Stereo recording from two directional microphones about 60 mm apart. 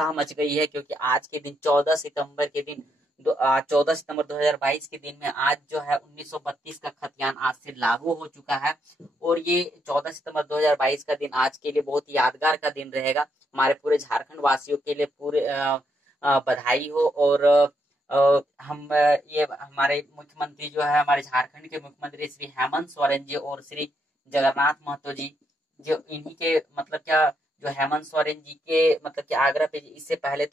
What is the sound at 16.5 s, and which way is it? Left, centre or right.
Speech, left.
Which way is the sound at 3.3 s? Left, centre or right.
Left.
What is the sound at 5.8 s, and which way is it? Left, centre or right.
Speech, centre.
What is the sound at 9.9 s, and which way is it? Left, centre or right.
Speech, right.